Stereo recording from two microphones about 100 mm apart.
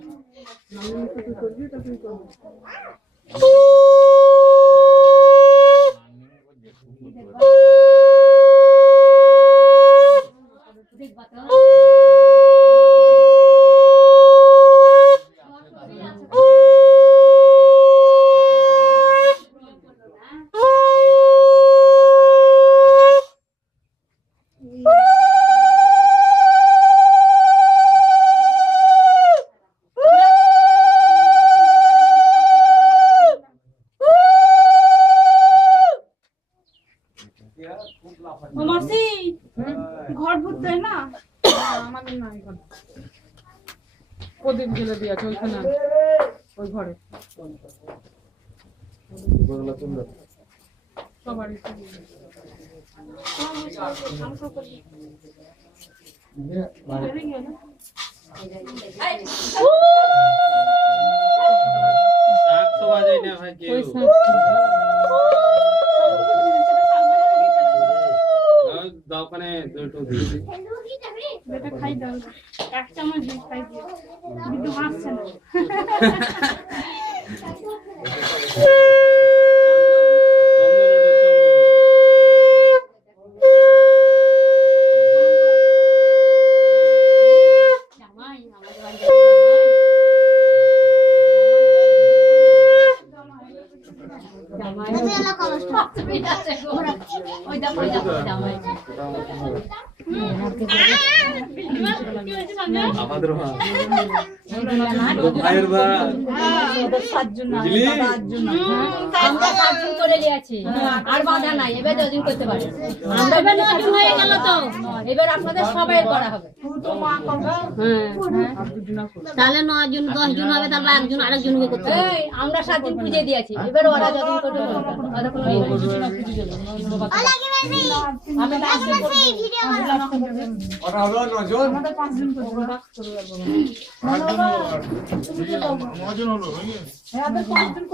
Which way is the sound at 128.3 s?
30° left (ahead or behind).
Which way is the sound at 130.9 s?
35° left (ahead or behind).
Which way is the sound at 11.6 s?
30° left (ahead or behind).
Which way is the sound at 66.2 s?
45° right (ahead or behind).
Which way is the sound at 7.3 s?
35° left (ahead or behind).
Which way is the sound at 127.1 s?
30° left (ahead or behind).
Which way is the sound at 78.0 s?
45° left (ahead or behind).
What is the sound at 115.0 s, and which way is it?
A woman's voice, 40° left (ahead or behind).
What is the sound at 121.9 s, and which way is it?
A woman's voice, 35° left (ahead or behind).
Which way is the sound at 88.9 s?
55° left (ahead or behind).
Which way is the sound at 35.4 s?
5° right (ahead or behind).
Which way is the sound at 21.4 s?
45° left (ahead or behind).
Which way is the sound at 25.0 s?
20° left (ahead or behind).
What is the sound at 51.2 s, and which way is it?
Speech, 5° left (ahead or behind).